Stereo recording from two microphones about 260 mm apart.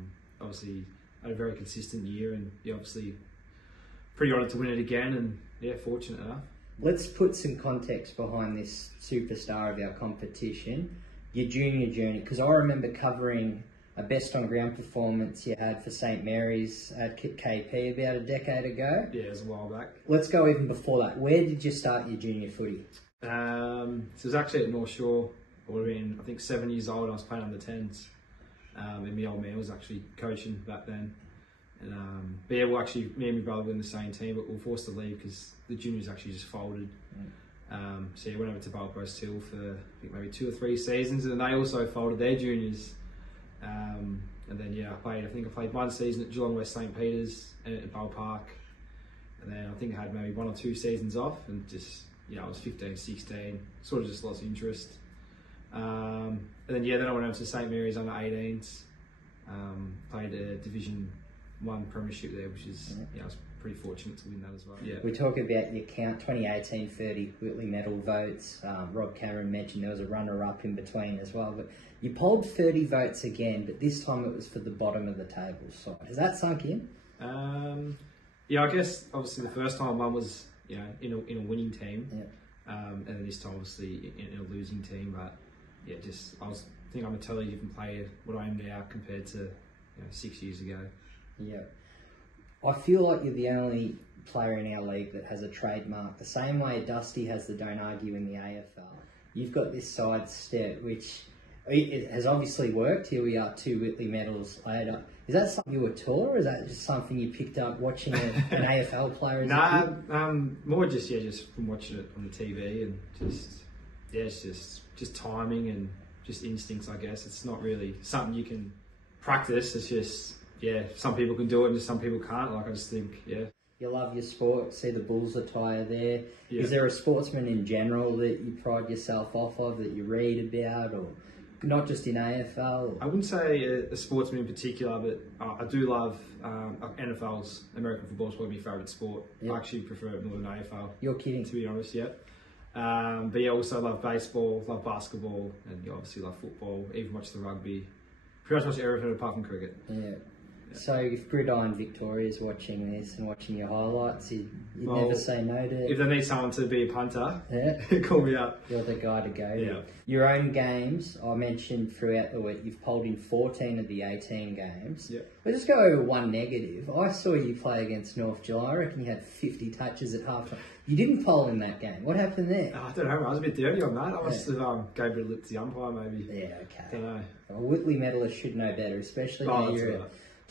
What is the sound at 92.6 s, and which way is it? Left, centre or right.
Speech, right.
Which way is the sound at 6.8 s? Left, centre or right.
Right.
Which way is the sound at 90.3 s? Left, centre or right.
Centre.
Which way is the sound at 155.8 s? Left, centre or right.
Centre.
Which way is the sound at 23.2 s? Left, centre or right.
Centre.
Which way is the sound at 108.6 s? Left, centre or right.
Right.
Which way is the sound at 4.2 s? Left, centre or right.
Centre.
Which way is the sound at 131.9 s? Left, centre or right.
Right.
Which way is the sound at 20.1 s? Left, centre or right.
Right.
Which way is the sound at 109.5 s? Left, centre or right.
Centre.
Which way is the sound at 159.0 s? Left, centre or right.
Right.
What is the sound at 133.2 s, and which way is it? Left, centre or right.
A man's voice, centre.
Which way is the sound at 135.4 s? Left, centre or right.
Centre.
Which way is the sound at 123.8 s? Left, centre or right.
Right.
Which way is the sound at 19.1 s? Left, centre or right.
Centre.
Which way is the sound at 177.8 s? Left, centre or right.
Right.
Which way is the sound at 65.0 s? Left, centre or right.
Right.